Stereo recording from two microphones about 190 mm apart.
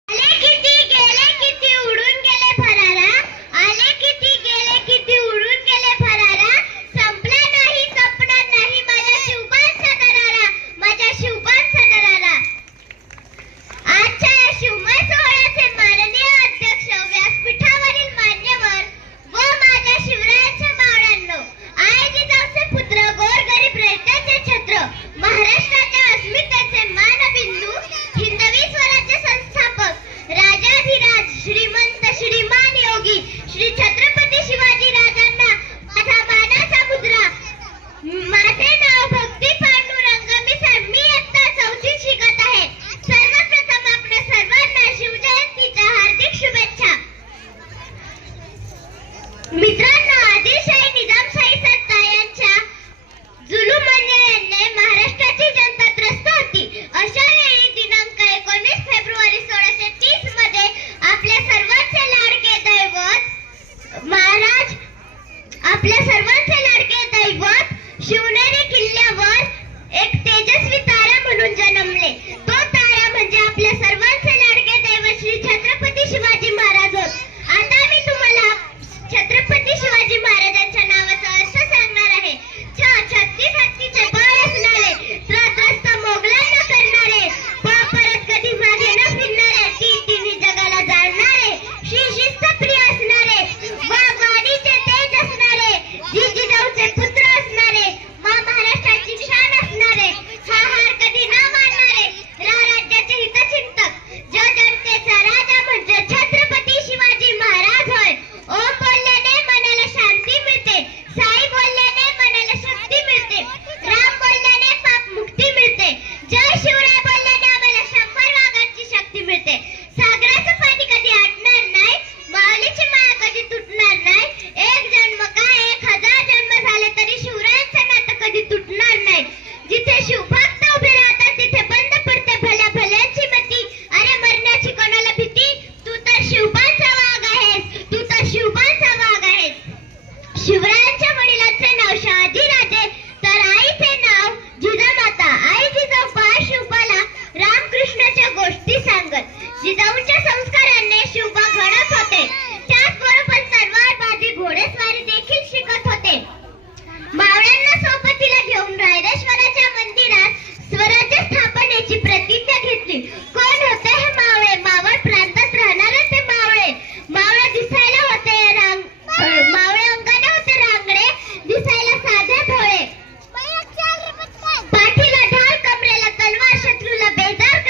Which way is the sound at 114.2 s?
70° left (ahead or behind).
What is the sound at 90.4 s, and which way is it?
Child singing, 65° left (ahead or behind).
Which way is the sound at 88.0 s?
65° left (ahead or behind).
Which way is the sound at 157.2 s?
45° left (ahead or behind).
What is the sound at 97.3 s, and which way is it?
Child singing, 65° left (ahead or behind).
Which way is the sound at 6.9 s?
70° left (ahead or behind).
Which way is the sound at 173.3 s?
15° left (ahead or behind).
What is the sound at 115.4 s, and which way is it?
Child singing, 70° left (ahead or behind).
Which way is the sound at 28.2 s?
65° left (ahead or behind).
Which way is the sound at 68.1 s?
65° left (ahead or behind).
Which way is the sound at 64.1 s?
60° left (ahead or behind).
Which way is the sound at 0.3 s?
70° left (ahead or behind).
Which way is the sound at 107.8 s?
65° left (ahead or behind).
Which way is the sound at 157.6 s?
60° left (ahead or behind).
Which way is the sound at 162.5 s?
60° left (ahead or behind).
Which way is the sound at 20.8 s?
65° left (ahead or behind).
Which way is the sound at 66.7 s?
65° left (ahead or behind).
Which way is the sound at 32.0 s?
65° left (ahead or behind).